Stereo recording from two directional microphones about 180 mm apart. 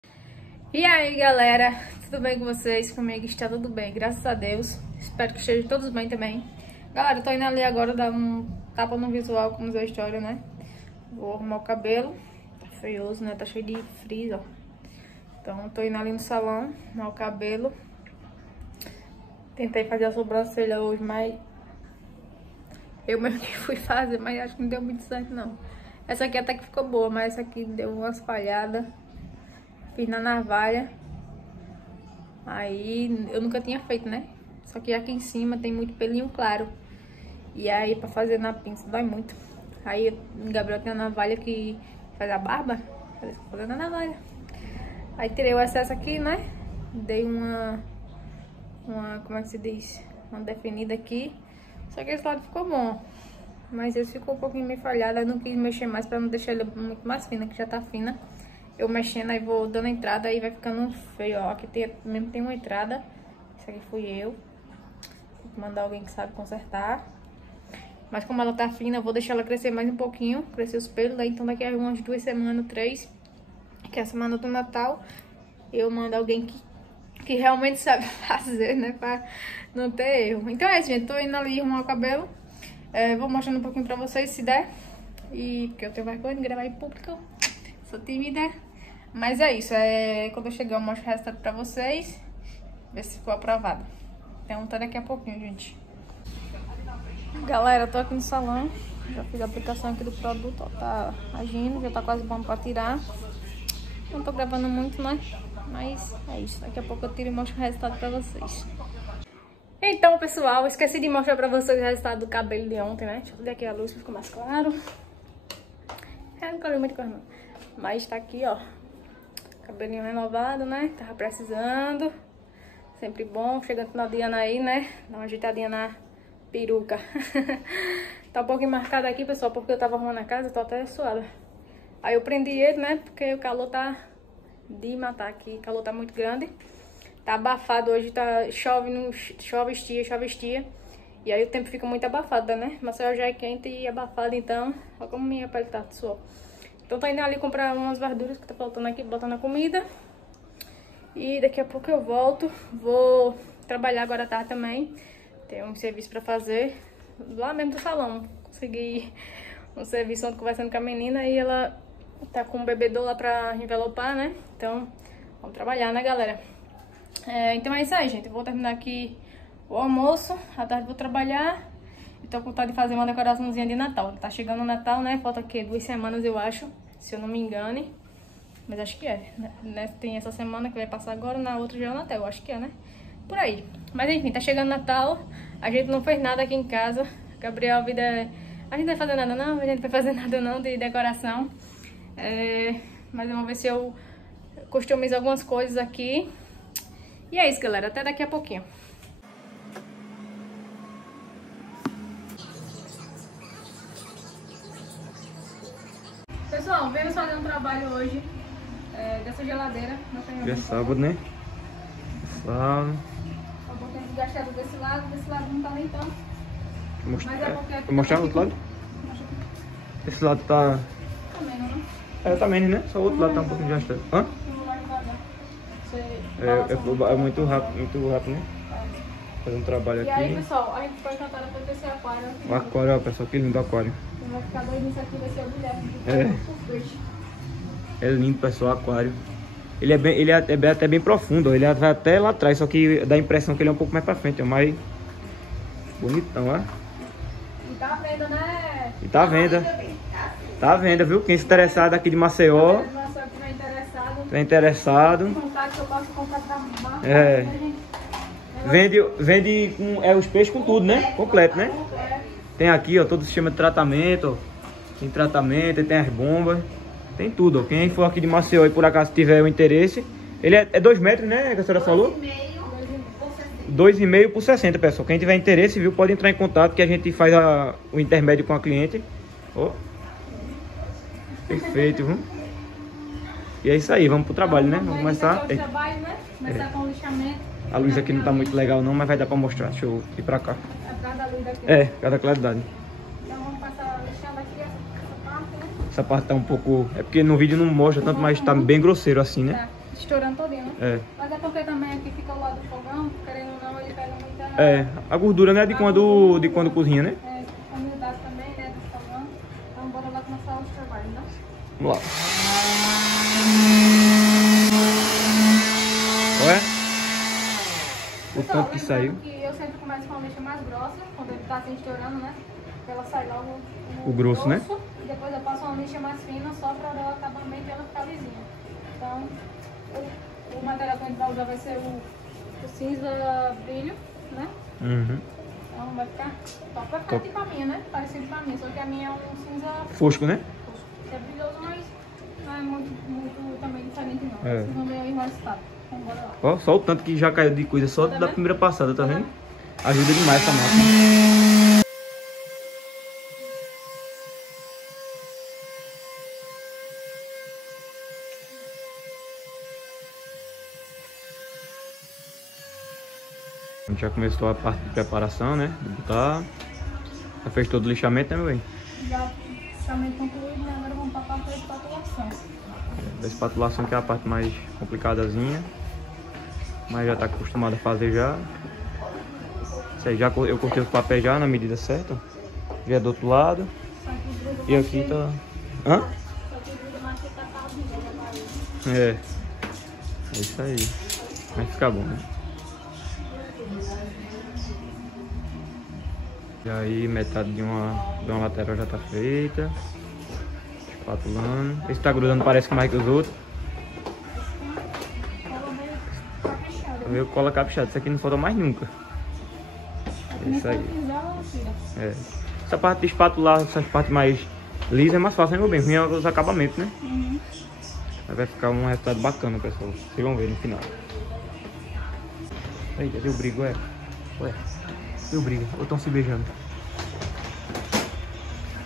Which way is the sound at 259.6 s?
30° right (ahead or behind).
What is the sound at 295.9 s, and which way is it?
Speech, 10° right (ahead or behind).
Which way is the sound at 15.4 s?
10° left (ahead or behind).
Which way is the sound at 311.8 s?
5° right (ahead or behind).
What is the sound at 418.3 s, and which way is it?
Speech, 5° right (ahead or behind).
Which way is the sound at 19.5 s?
10° left (ahead or behind).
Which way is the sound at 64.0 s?
35° right (ahead or behind).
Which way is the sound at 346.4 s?
10° right (ahead or behind).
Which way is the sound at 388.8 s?
5° right (ahead or behind).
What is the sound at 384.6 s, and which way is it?
A man's voice, centre (ahead or behind).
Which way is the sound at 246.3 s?
10° right (ahead or behind).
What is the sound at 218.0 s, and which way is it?
Speech, 10° right (ahead or behind).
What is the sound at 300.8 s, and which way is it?
Speech, 5° right (ahead or behind).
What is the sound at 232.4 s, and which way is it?
Speech, 10° right (ahead or behind).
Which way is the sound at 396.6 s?
5° right (ahead or behind).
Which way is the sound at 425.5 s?
5° right (ahead or behind).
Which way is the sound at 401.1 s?
10° right (ahead or behind).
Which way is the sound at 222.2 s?
5° right (ahead or behind).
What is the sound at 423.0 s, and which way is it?
Speech, 5° right (ahead or behind).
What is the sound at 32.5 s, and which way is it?
A woman's voice, 10° left (ahead or behind).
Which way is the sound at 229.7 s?
5° right (ahead or behind).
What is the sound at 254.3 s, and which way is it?
A man's voice, 5° right (ahead or behind).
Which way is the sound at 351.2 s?
5° right (ahead or behind).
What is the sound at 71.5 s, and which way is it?
A woman's voice, 5° left (ahead or behind).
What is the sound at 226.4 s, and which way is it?
Speech, 10° right (ahead or behind).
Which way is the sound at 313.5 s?
Centre (ahead or behind).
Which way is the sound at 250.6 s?
15° right (ahead or behind).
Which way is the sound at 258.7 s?
15° right (ahead or behind).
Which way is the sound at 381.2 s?
10° right (ahead or behind).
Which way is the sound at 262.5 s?
15° right (ahead or behind).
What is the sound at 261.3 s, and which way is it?
A man's voice, 20° right (ahead or behind).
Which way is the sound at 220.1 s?
15° right (ahead or behind).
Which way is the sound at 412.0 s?
10° right (ahead or behind).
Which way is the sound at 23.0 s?
10° left (ahead or behind).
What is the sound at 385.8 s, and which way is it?
Speech, 15° right (ahead or behind).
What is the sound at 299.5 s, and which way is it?
Speech, 60° right (ahead or behind).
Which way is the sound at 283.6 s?
Centre (ahead or behind).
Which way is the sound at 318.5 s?
5° right (ahead or behind).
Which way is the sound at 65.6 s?
15° left (ahead or behind).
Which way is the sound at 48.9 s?
10° left (ahead or behind).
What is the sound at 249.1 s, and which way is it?
A man's voice, 10° right (ahead or behind).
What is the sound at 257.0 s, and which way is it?
A man's voice, 10° right (ahead or behind).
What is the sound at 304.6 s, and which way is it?
Speech, 10° right (ahead or behind).